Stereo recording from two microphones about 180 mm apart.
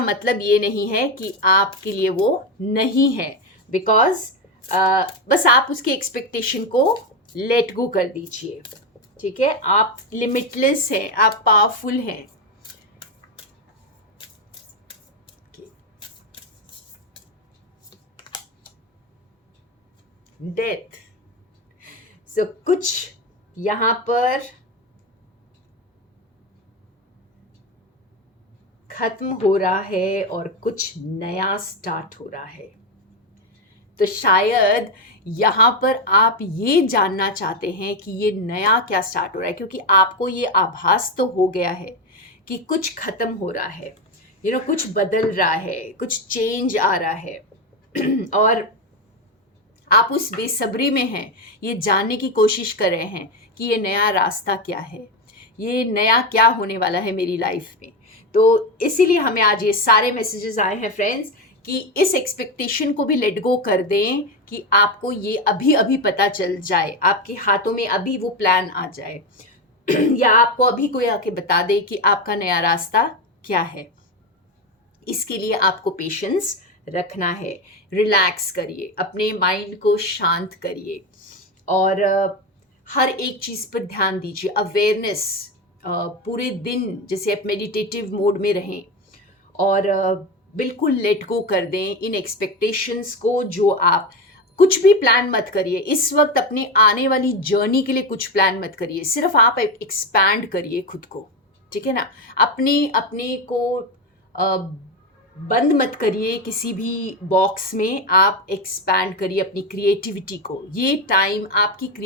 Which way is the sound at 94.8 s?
55° left (ahead or behind).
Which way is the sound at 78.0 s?
60° left (ahead or behind).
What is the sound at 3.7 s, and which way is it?
A woman's voice, 45° left (ahead or behind).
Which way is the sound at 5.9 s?
50° left (ahead or behind).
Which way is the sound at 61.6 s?
55° left (ahead or behind).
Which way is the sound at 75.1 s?
55° left (ahead or behind).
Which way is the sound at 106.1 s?
55° left (ahead or behind).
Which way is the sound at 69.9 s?
50° left (ahead or behind).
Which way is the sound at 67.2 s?
50° left (ahead or behind).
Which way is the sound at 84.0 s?
55° left (ahead or behind).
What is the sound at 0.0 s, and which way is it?
A woman's voice, 50° left (ahead or behind).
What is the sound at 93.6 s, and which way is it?
Speech, 35° left (ahead or behind).